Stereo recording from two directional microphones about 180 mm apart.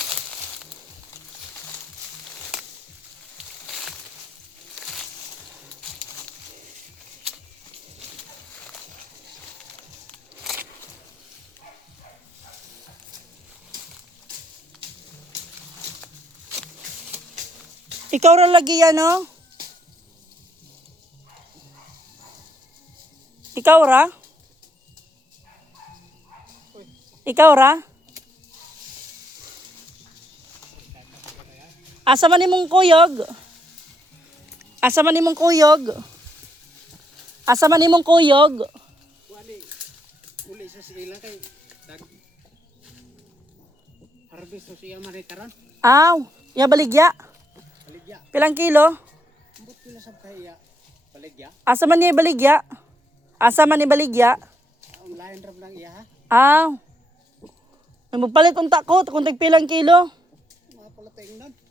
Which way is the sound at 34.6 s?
10° right (ahead or behind).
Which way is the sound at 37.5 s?
20° right (ahead or behind).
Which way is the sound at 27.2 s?
10° right (ahead or behind).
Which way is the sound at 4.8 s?
Centre (ahead or behind).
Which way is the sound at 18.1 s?
40° right (ahead or behind).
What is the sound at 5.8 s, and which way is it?
Horse, 10° left (ahead or behind).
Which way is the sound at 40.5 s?
10° right (ahead or behind).